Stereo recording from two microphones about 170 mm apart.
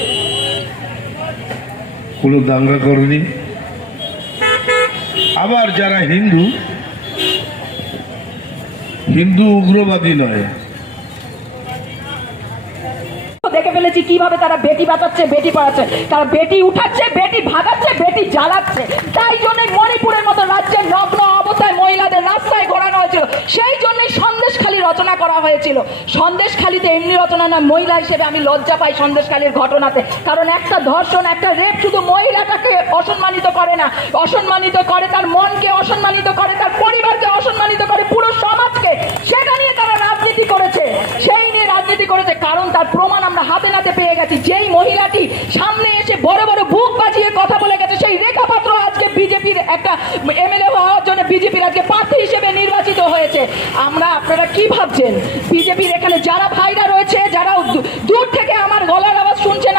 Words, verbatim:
কোনো দাঙ্গা করেনি। আবার যারা হিন্দু, হিন্দু উগ্রবাদী নয়। দেখে ফেলেছি কিভাবে তারা বেটি বাঁচাচ্ছে, বেটি পড়াচ্ছে, তারা বেটি উঠাচ্ছে, বেটি ভাগাচ্ছে, বেটি জ্বালাচ্ছে। তাই জন্য মণিপুরের মতো রাজ্যে নগ্ন অবস্থায় মহিলাদের রাস্তায় ঘোরানো হয়েছিল। সেই জন্যই সন্দেশখালী রচনা করা হয়েছিল। সন্দেশখালীতে এমনি রচনা না, মহিলা হিসেবে আমি লজ্জা পাই সন্দেশখালীর ঘটনাতে। কারণ একটা ধর্ষণ, একটা রেপ শুধু মহিলাটাকে অসম্মানিত করে না, অসম্মানিত করে তার মনকে, অসম্মানিত করে তার পরিবারকে, অসম্মানিত করে পুরো সমাজকে। সেটা নিয়ে তারা রাজনীতি করেছে, সেই নিয়ে রাজনীতি করেছে। কারণ তার প্রমাণ আমরা হাতে নাতে পেয়ে গেছি। যেই মহিলাটি সামনে এসে বড় বড় বুক বাজিয়ে কথা বলে গেছে, সেই রেখা পাত্র আজকে বিজেপির একটা এমএলএ হওয়ার জন্য বিজেপির আজকে প্রার্থী হিসেবে নির্বাচিত হয়েছে। আমরা, আপনারা কি ভাবছেন বিজেপির এখানে যারা ভাইরা রয়েছে, যারা দূর থেকে আমার গলার আওয়াজ শুনছেন,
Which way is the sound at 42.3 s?
20° left (ahead or behind).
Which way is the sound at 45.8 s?
25° left (ahead or behind).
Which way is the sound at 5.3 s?
40° left (ahead or behind).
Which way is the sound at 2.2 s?
45° left (ahead or behind).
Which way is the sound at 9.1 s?
40° left (ahead or behind).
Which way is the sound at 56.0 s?
25° left (ahead or behind).